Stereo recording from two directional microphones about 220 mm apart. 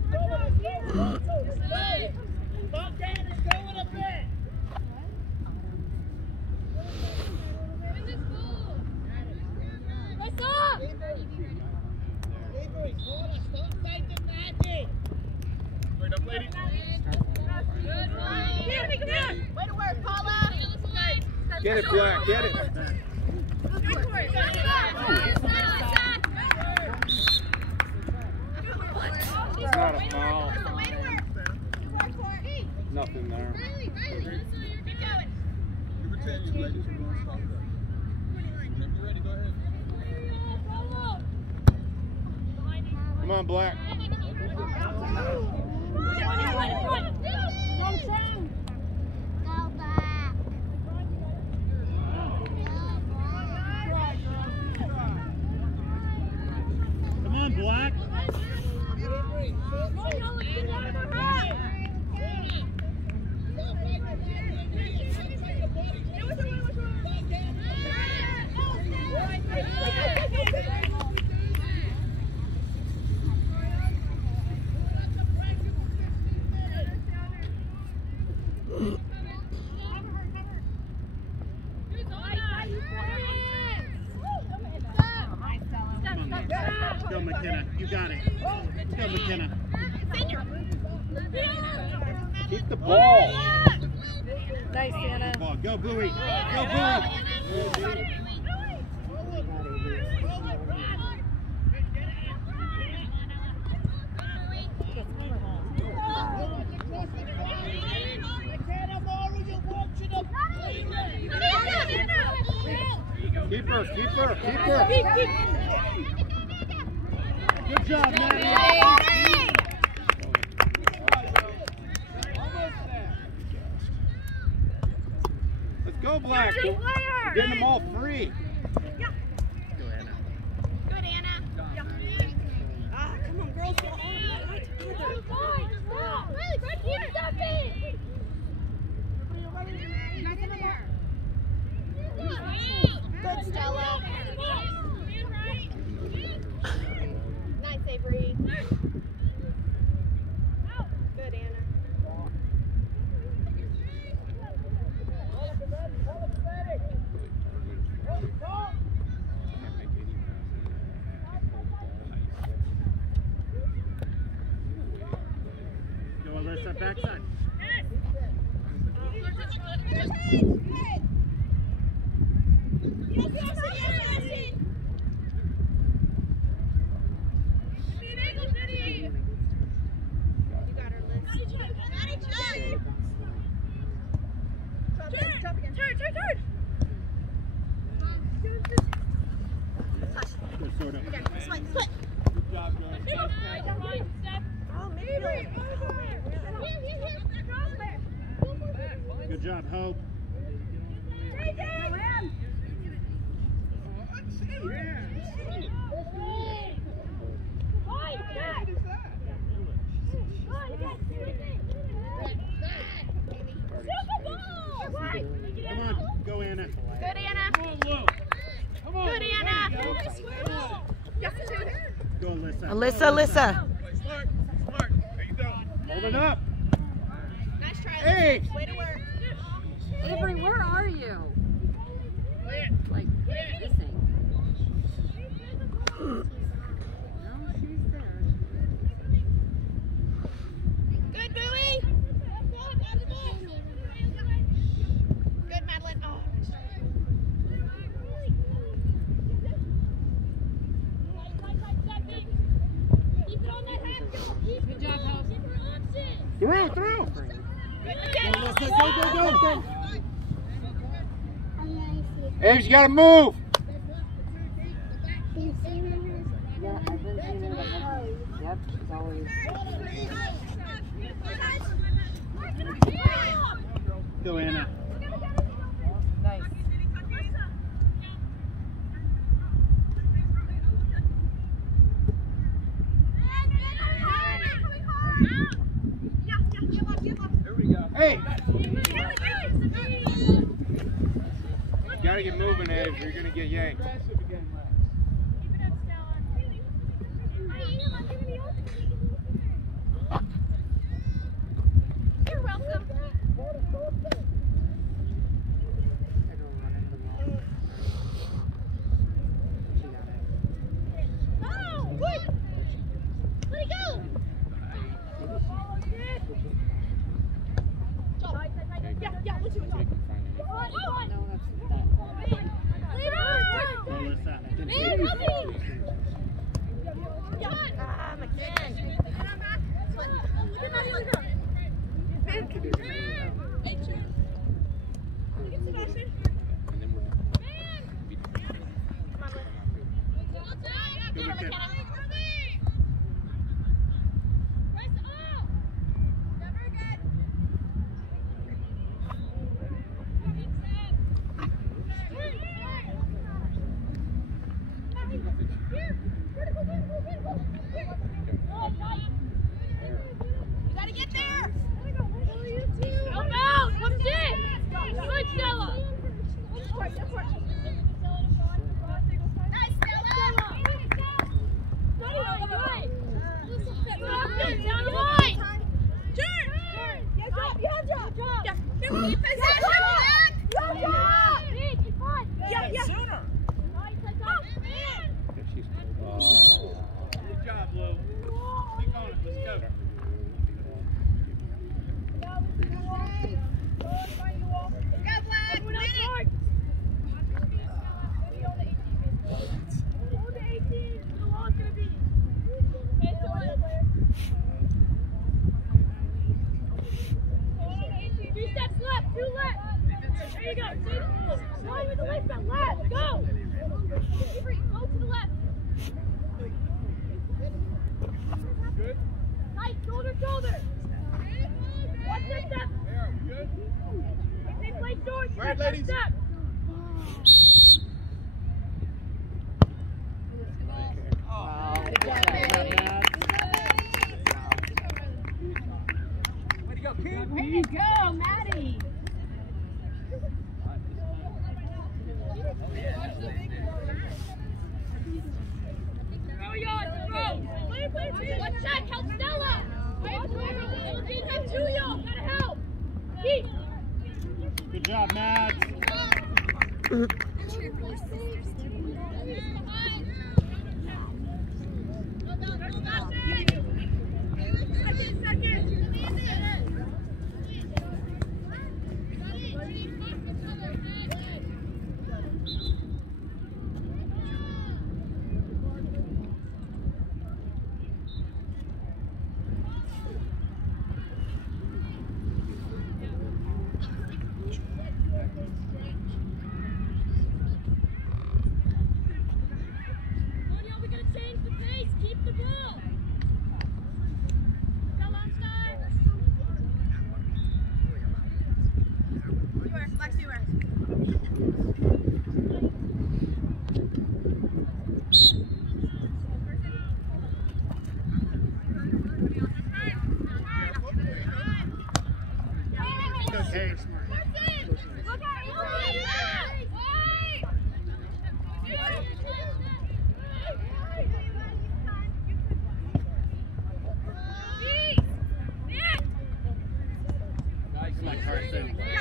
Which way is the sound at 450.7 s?
20° right (ahead or behind).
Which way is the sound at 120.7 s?
35° right (ahead or behind).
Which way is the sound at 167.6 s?
50° left (ahead or behind).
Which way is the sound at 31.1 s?
65° right (ahead or behind).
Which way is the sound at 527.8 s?
45° right (ahead or behind).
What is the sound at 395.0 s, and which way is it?
Vehicle, 40° left (ahead or behind).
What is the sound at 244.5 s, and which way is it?
Vehicle, 55° right (ahead or behind).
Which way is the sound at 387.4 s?
45° right (ahead or behind).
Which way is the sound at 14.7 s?
25° right (ahead or behind).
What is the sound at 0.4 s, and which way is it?
Vehicle, centre (ahead or behind).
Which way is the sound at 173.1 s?
30° left (ahead or behind).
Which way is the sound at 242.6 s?
40° left (ahead or behind).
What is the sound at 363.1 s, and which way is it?
Vehicle, centre (ahead or behind).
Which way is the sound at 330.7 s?
20° left (ahead or behind).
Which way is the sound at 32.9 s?
45° right (ahead or behind).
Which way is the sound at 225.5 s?
40° left (ahead or behind).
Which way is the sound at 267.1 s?
50° left (ahead or behind).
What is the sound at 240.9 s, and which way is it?
Vehicle, 40° right (ahead or behind).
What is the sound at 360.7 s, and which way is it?
Vehicle, 25° left (ahead or behind).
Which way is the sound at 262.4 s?
20° right (ahead or behind).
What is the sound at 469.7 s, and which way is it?
Vehicle, 15° right (ahead or behind).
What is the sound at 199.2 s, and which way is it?
Speech, 45° right (ahead or behind).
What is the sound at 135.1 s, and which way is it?
Vehicle, 30° left (ahead or behind).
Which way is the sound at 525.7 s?
10° right (ahead or behind).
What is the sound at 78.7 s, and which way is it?
Vehicle, 30° left (ahead or behind).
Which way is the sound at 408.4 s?
5° left (ahead or behind).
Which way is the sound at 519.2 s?
50° left (ahead or behind).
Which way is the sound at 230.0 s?
55° right (ahead or behind).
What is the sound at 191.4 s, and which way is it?
Speech, 15° right (ahead or behind).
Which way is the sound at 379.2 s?
45° left (ahead or behind).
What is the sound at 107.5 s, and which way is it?
Vehicle, 40° left (ahead or behind).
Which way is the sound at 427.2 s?
10° right (ahead or behind).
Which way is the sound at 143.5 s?
20° right (ahead or behind).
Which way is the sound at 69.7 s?
55° right (ahead or behind).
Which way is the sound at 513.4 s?
45° right (ahead or behind).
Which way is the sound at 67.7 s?
55° right (ahead or behind).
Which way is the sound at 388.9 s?
45° right (ahead or behind).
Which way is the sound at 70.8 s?
30° left (ahead or behind).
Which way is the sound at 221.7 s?
45° right (ahead or behind).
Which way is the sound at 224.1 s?
5° left (ahead or behind).